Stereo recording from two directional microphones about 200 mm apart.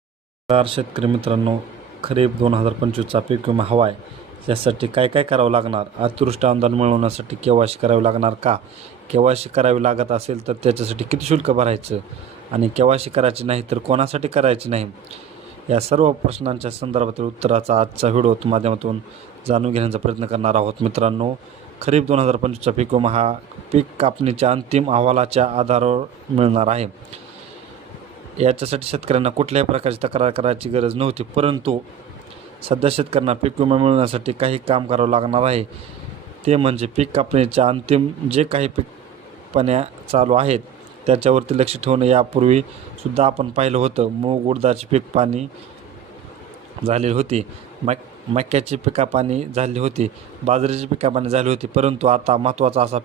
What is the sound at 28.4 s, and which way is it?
Speech, 30° right (ahead or behind).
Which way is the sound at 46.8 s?
30° right (ahead or behind).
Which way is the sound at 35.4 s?
30° right (ahead or behind).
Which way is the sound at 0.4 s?
25° right (ahead or behind).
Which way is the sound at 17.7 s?
30° right (ahead or behind).